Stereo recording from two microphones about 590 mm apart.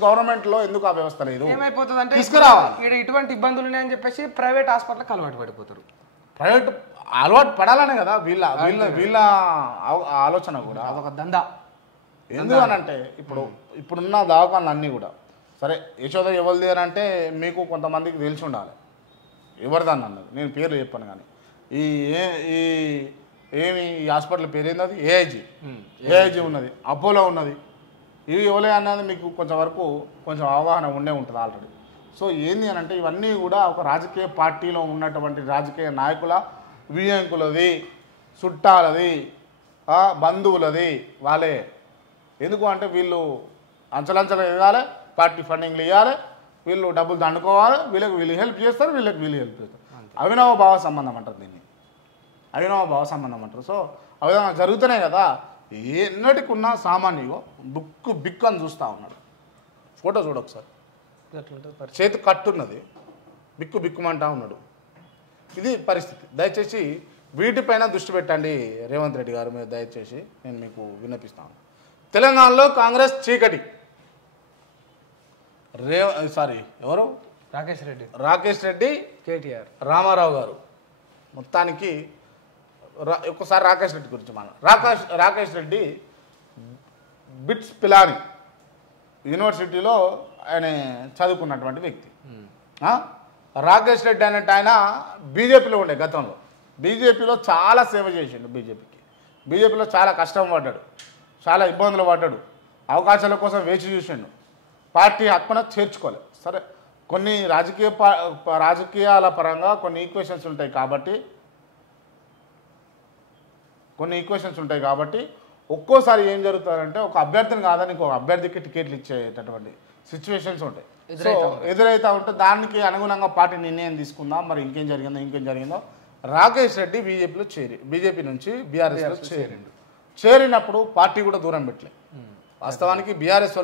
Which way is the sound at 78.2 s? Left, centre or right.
Left.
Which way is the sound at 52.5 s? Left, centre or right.
Left.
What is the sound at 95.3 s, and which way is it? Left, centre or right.
A man's voice, left.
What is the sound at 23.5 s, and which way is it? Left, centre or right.
A man's voice, left.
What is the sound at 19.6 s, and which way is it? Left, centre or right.
A man's voice, left.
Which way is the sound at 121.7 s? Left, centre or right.
Left.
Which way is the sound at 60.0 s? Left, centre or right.
Left.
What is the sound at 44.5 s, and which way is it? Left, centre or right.
A man's voice, left.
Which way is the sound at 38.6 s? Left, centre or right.
Left.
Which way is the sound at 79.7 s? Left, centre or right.
Left.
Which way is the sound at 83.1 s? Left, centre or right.
Left.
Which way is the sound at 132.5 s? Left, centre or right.
Left.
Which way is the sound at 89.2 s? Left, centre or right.
Left.